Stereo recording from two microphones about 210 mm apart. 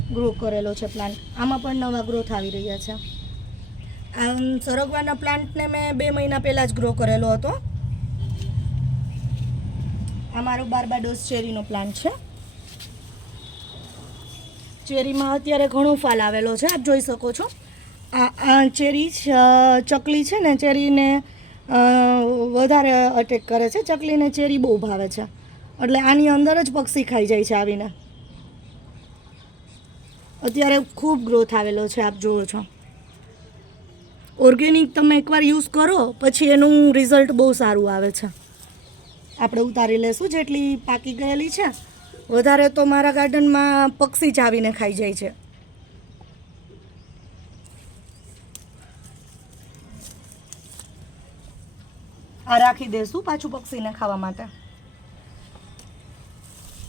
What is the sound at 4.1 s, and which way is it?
Speech, 35° right (ahead or behind).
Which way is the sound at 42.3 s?
60° right (ahead or behind).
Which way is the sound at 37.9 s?
55° right (ahead or behind).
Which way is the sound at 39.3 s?
40° right (ahead or behind).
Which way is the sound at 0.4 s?
20° right (ahead or behind).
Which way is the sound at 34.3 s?
50° right (ahead or behind).